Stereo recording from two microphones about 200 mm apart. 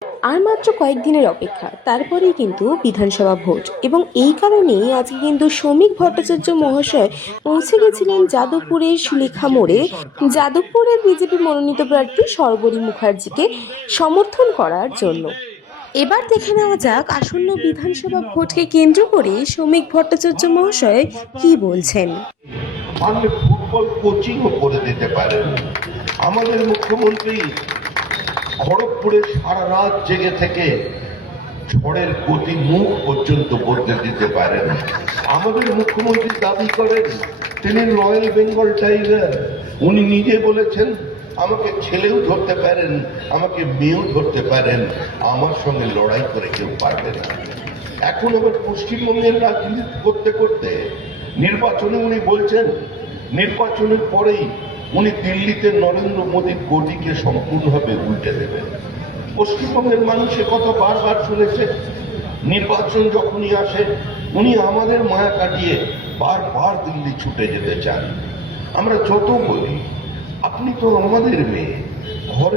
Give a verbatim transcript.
আর মাত্র কয়েকদিনের অপেক্ষা, তারপরেই কিন্তু বিধানসভা ভোট, এবং এই কারণেই আজকে কিন্তু শ্রমিক ভট্টাচার্য মহাশয় পৌঁছে গেছিলেন যাদবপুরের শিলিখা মোড়ে যাদবপুরের বিজেপি মনোনীত প্রার্থী সর্বরী মুখার্জিকে সমর্থন করার জন্য। এবার দেখে নেওয়া যাক আসন্ন বিধানসভা ভোটকে কেন্দ্র করে শ্রমিক ভট্টাচার্য মহাশয় কি বলছেন। ফুটবল কোচিংও করে দিতে পারেন। আমাদের মুখ্যমন্ত্রী খড়গপুরে সারা রাত জেগে থেকে ঝড়ের গতি মুখ পর্যন্ত বদলে দিতে পারেন। আমাদের মুখ্যমন্ত্রী দাবি করেন তিনি রয়্যাল বেঙ্গল টাইগার। উনি নিজে বলেছেন আমাকে ছেলেও ধরতে পারেন, আমাকে মেয়েও ধরতে পারেন, আমার সঙ্গে লড়াই করে কেউ পারবে না। এখন আবার পশ্চিমবঙ্গের রাজনীতি করতে করতে নির্বাচনে উনি বলছেন নির্বাচনের পরেই উনি দিল্লিতে নরেন্দ্র মোদীর গদিকে সম্পূর্ণভাবে উল্টে দেবেন। পশ্চিমবঙ্গের মানুষের কথা বারবার শুনেছে। নির্বাচন যখনই আসে উনি আমাদের মায়া কাটিয়ে বারবার দিল্লি ছুটে যেতে চান। আমরা যত বলি আপনি তো আমাদের মেয়ে, ঘরে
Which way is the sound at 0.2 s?
10° left (ahead or behind).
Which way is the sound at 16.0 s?
45° left (ahead or behind).